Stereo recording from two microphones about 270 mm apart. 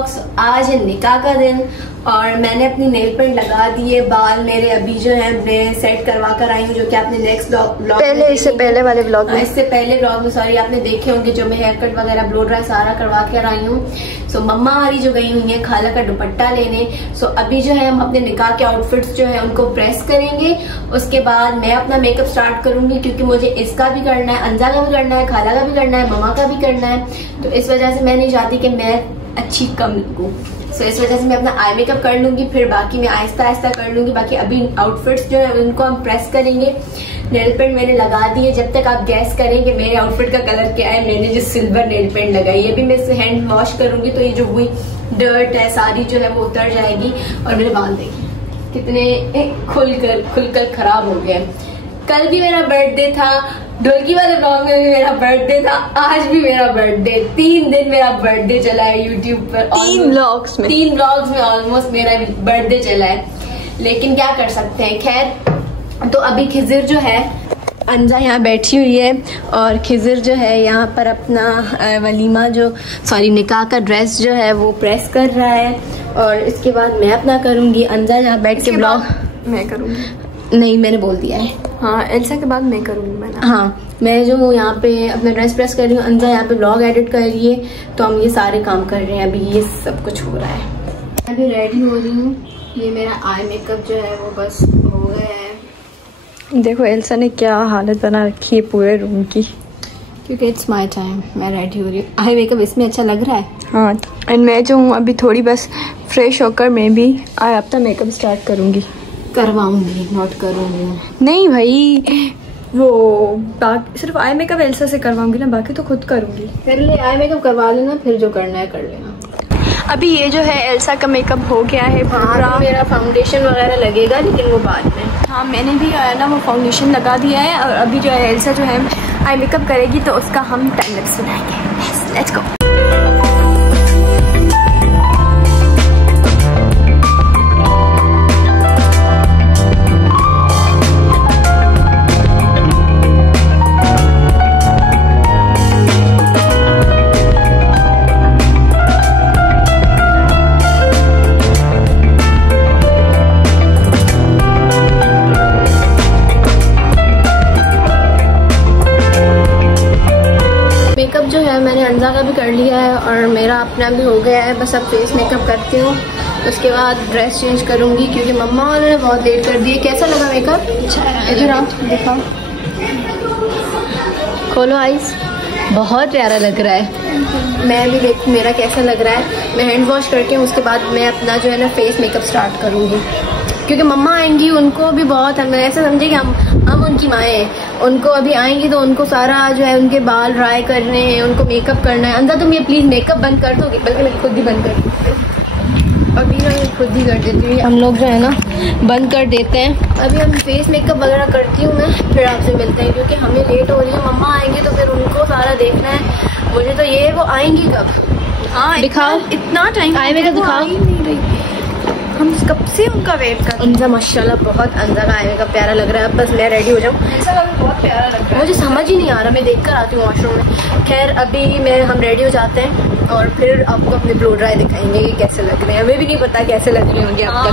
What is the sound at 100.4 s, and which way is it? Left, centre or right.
A woman's voice, centre.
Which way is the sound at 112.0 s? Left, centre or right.
Right.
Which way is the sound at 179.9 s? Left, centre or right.
Centre.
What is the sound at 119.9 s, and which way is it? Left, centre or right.
A woman's voice, centre.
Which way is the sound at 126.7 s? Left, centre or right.
Centre.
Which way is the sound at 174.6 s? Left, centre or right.
Centre.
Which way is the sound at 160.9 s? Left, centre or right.
Centre.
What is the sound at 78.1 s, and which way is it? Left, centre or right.
A woman's voice, right.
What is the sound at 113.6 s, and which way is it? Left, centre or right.
A woman's voice, centre.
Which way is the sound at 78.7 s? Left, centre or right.
Centre.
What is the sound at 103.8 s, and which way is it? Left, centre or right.
A woman's voice, centre.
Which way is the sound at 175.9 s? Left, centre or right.
Centre.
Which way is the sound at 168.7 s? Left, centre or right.
Centre.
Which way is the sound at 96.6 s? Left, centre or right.
Centre.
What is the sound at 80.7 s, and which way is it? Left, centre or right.
A woman's voice, right.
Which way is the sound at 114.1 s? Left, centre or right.
Centre.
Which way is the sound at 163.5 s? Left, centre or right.
Centre.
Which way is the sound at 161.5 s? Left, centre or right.
Centre.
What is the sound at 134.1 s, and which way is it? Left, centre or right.
Music, centre.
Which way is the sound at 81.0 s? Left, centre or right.
Centre.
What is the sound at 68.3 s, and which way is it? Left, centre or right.
A woman's voice, centre.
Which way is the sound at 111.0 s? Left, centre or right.
Centre.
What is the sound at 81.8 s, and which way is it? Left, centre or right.
A woman's voice, centre.